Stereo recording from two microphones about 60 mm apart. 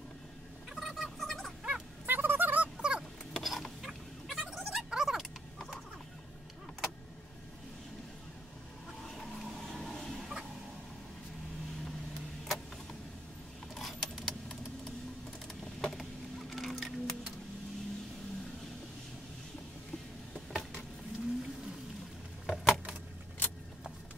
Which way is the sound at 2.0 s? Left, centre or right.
Right.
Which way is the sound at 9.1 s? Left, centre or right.
Centre.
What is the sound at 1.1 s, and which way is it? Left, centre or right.
Dog, centre.